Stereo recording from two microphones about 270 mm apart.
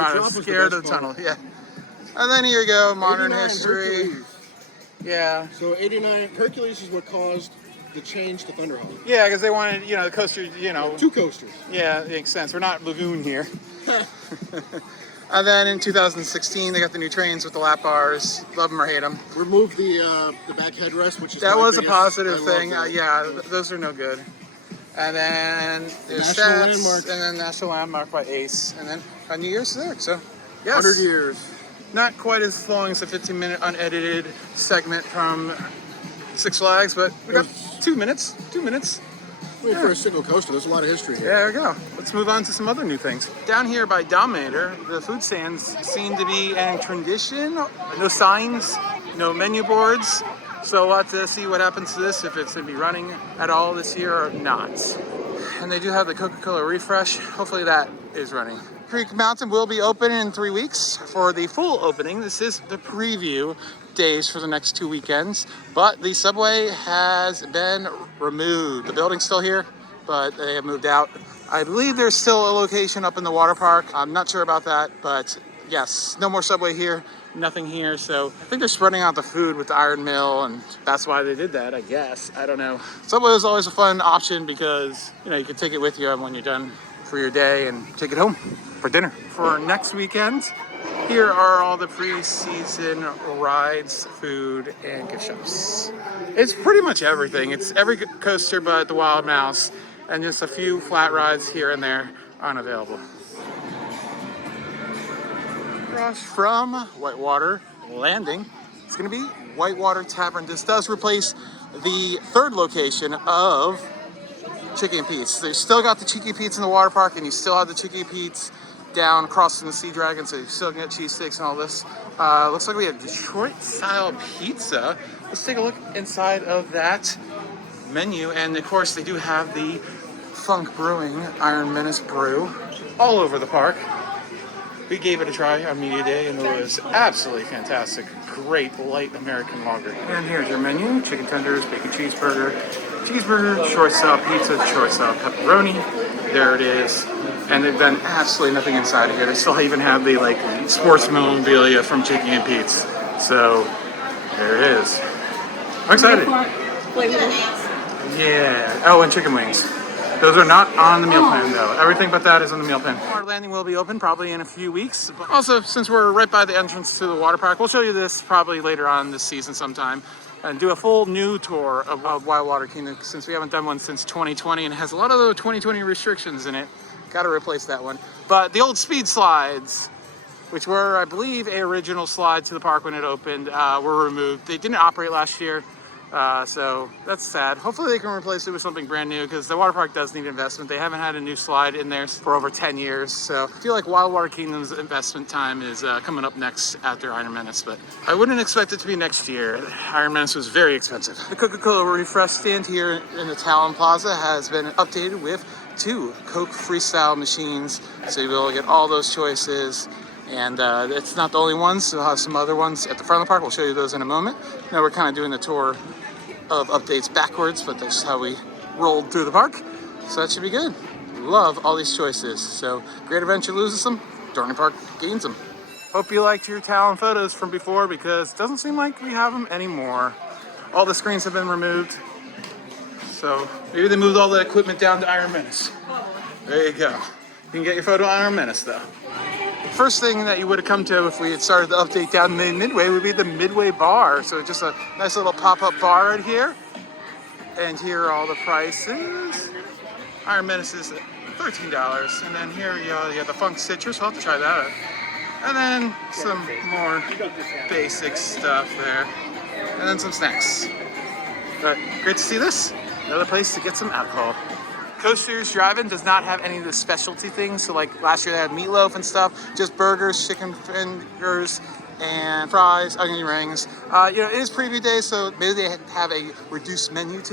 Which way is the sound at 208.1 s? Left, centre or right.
Centre.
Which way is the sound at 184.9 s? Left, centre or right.
Centre.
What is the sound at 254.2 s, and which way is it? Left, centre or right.
Speech, centre.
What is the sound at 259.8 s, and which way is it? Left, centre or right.
Speech, centre.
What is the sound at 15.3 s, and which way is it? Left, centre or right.
Speech, centre.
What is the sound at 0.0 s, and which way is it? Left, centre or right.
Speech, centre.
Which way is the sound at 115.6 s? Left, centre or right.
Centre.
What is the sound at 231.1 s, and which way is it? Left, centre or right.
Speech, centre.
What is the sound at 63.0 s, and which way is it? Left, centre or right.
Speech, centre.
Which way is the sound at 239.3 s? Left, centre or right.
Right.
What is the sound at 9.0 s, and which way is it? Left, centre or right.
Speech, centre.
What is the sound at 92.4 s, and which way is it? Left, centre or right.
Speech, centre.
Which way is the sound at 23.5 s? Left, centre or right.
Centre.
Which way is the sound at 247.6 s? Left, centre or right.
Centre.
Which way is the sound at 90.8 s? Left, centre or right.
Right.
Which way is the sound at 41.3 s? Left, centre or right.
Centre.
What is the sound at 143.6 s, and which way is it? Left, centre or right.
A man's voice, centre.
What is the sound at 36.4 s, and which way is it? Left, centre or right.
Speech, centre.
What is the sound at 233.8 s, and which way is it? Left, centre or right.
Speech, centre.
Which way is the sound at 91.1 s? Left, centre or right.
Centre.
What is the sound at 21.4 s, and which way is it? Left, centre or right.
Speech, centre.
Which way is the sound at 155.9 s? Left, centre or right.
Centre.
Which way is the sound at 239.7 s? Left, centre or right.
Centre.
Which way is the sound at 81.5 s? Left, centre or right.
Left.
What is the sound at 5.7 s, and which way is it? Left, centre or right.
Speech, left.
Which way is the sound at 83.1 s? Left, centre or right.
Centre.